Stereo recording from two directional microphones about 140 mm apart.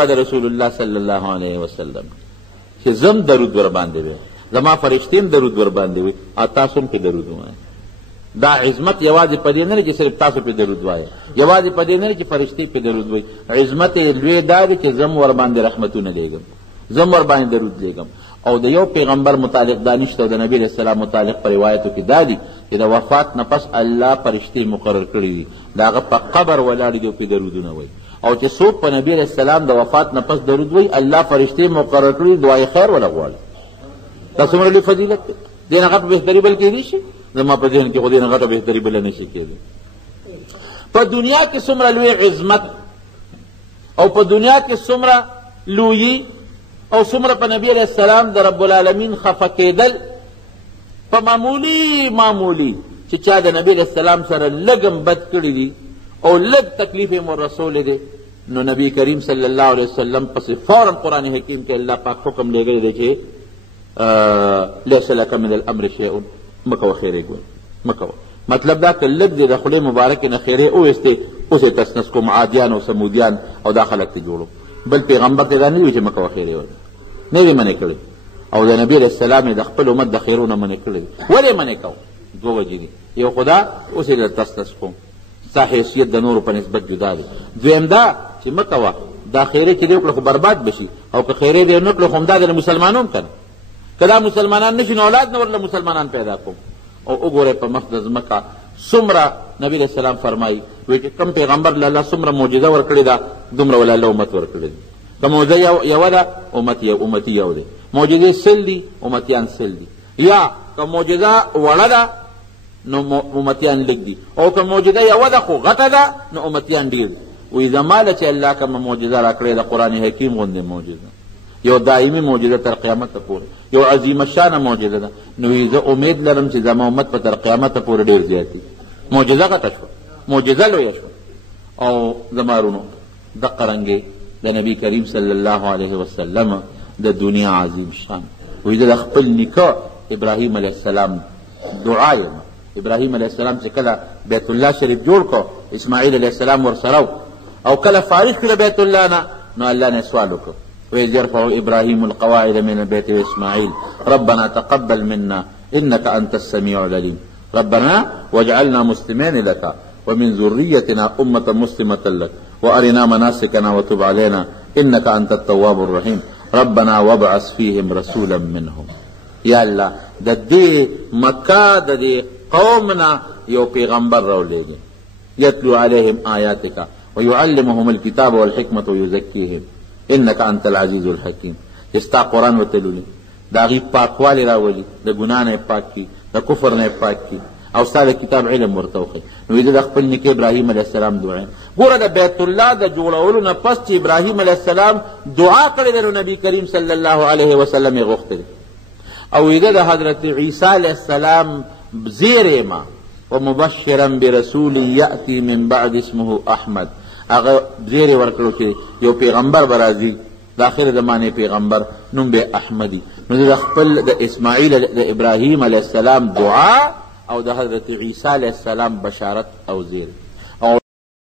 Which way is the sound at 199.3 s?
35° right (ahead or behind).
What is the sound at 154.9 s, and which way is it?
A man's voice, 30° right (ahead or behind).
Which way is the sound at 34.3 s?
35° right (ahead or behind).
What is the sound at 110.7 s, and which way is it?
A man's voice, 35° right (ahead or behind).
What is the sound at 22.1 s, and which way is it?
A man's voice, 35° right (ahead or behind).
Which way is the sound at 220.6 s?
30° right (ahead or behind).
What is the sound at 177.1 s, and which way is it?
A man's voice, 30° right (ahead or behind).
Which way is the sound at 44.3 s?
35° right (ahead or behind).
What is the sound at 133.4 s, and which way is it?
A man's voice, 35° right (ahead or behind).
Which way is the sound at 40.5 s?
30° right (ahead or behind).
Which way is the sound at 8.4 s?
35° right (ahead or behind).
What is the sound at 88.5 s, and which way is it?
A man's voice, 35° right (ahead or behind).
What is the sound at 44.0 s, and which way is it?
A man's voice, 35° right (ahead or behind).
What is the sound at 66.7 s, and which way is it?
A man's voice, 35° right (ahead or behind).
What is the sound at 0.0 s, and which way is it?
A man's voice, 40° right (ahead or behind).